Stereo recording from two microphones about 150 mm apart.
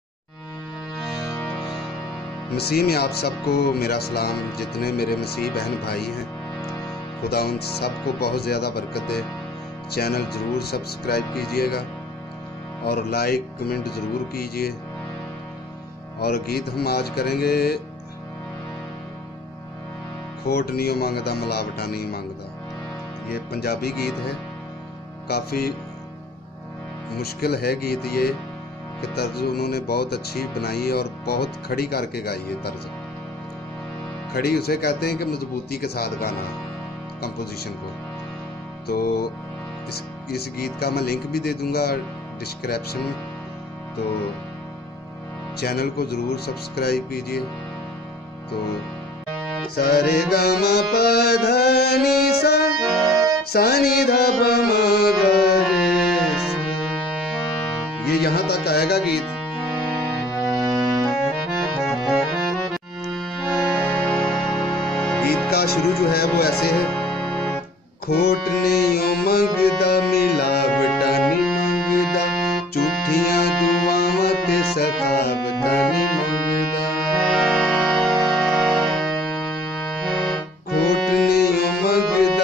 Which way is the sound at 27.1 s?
90° left.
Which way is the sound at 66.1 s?
90° left.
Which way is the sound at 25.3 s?
90° left.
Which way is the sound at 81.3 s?
90° left.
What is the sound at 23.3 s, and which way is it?
Music, 90° left.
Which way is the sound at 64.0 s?
10° left (ahead or behind).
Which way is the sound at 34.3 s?
90° left.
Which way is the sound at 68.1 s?
90° left.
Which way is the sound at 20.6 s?
90° left.